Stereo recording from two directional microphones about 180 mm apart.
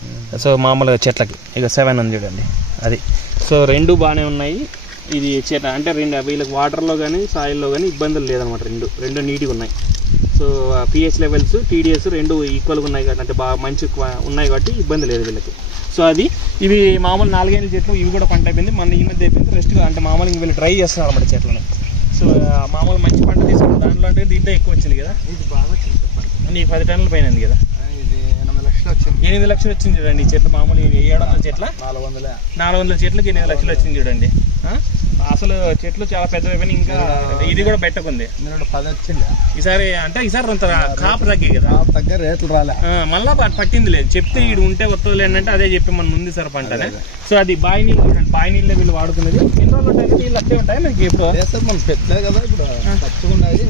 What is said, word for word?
So మామూలుగా చెట్లకి ఇక సెవెన్ ఉంది చూడండి అది. సో రెండు బాగానే ఉన్నాయి. ఇది చెట్ల అంటే రెండు వీళ్ళకి వాటర్లో కానీ సాయిల్లో కానీ ఇబ్బందులు లేదనమాట. రెండు రెండు నీట్గా ఉన్నాయి. సో పిహెచ్ లెవెల్స్ టీడీఎస్ రెండు ఈక్వల్గా ఉన్నాయి కాబట్టి అంటే బాగా మంచి ఉన్నాయి కాబట్టి ఇబ్బంది లేదు వీళ్ళకి. సో అది ఇవి మామూలు నాలుగైదు చెట్లు ఇవి కూడా పంట అయిపోయింది. మన ఈ మధ్య అయిపోయింది రెస్ట్గా అంటే మామూలుగా వీళ్ళు డ్రై చేస్తున్నారు అనమాట చెట్లని. సో మామూలు మంచి పంట తీసుకున్నాం దాంట్లో అంటే దీంట్లో ఎక్కువ వచ్చింది కదా. ఇది బాగా వచ్చింది నీకు పది టన్నుల పైన ఉంది కదా. ఇది ఎనిమిది లక్షలు వచ్చింది. ఎనిమిది లక్షలు వచ్చింది చూడండి ఈ చెట్లు. మామూలు ఏడు వందల చెట్ల నాలుగు వందల నాలుగు వందల చెట్లకి ఎనిమిది లక్షలు వచ్చింది చూడండి. అసలు చెట్లు చాలా పెద్దవి. ఇంకా ఇది కూడా బెట్టకుంది పది వచ్చింది ఈసారి. అంటే ఈసారి కొంత కాపు తగ్గాయి కదా, తగ్గ రేట్లు రాలే. మళ్ళా పట్టింది లేదు చెప్తే ఇడు ఉంటే వస్తుంది ఏంటంటే అదే చెప్పి మన ఉంది సార్ పంటనే. సో అది బావి నీళ్ళు చూడండి, బావి నీళ్ళే వీళ్ళు వాడుకునేది. ఎన్ని రోజులు ఉంటాయి నీళ్ళు అట్లే ఉంటాయి మనకి. ఇప్పుడు మనం పెట్టలే కదా ఇప్పుడు పచ్చగా ఉన్నాయి.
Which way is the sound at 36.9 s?
65° left (ahead or behind).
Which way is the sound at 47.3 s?
85° left.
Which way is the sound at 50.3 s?
45° left (ahead or behind).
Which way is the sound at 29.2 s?
90° left.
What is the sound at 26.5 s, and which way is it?
Speech, 85° left.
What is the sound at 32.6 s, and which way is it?
Speech, 80° left.